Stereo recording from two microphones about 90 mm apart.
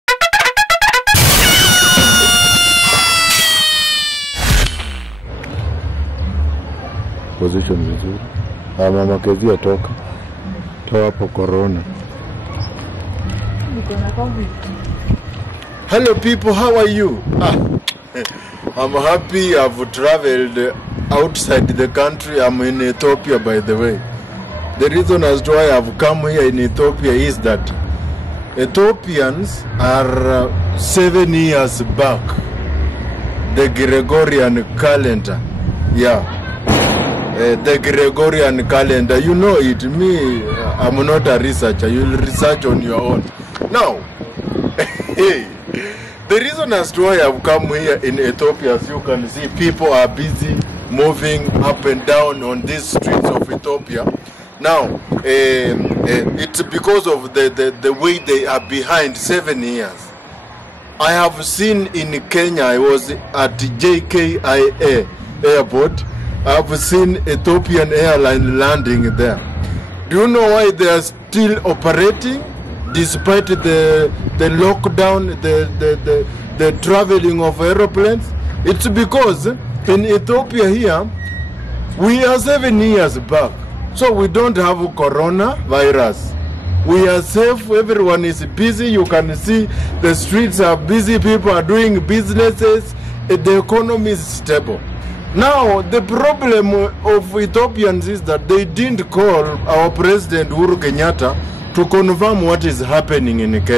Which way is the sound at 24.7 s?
Centre (ahead or behind).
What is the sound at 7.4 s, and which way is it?
Speech, 20° right (ahead or behind).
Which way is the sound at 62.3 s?
Centre (ahead or behind).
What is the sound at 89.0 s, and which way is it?
Speech, 10° right (ahead or behind).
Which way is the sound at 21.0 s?
Centre (ahead or behind).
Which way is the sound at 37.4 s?
Centre (ahead or behind).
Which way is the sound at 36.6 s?
20° left (ahead or behind).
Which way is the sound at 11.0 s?
90° right.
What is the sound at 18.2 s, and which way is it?
Speech, 15° right (ahead or behind).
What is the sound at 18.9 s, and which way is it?
Speech, 5° right (ahead or behind).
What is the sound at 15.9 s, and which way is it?
Speech, centre (ahead or behind).